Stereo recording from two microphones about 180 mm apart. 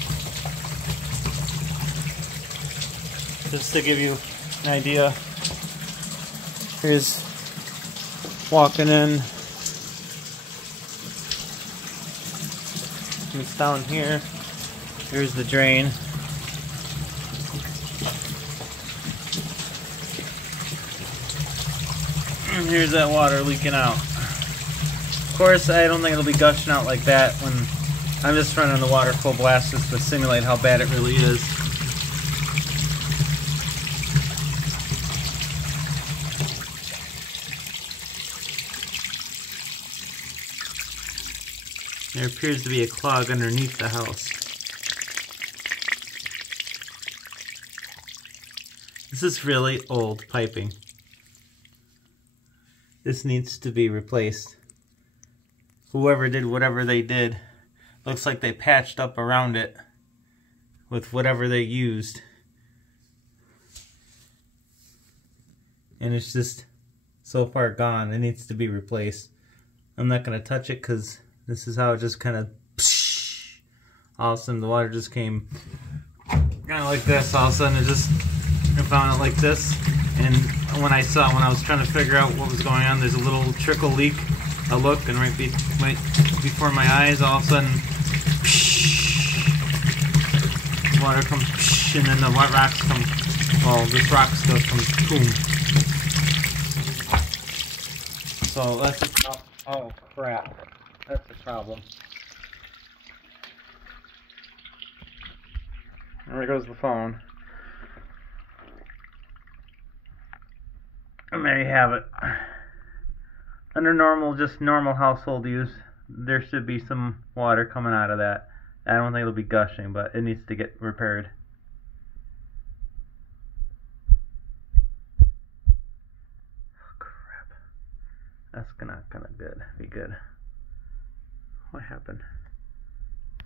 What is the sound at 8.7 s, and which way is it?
Speech, 15° left (ahead or behind).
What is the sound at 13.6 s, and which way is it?
Speech, 10° left (ahead or behind).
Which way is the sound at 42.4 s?
5° right (ahead or behind).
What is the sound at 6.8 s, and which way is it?
Speech, 20° left (ahead or behind).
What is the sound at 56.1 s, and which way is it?
Speech, 10° left (ahead or behind).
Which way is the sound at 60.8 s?
5° left (ahead or behind).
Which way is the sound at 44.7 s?
Centre (ahead or behind).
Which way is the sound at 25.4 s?
5° left (ahead or behind).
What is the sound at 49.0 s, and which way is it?
Speech, 5° left (ahead or behind).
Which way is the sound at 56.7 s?
25° left (ahead or behind).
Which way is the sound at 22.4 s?
Centre (ahead or behind).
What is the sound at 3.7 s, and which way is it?
Speech, 45° left (ahead or behind).